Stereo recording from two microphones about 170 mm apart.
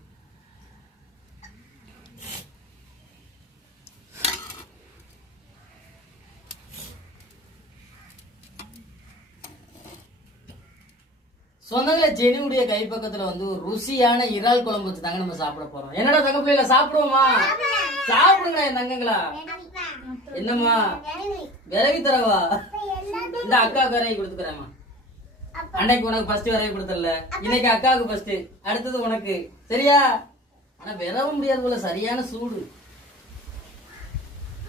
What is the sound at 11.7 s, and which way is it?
Speech, 20° left (ahead or behind).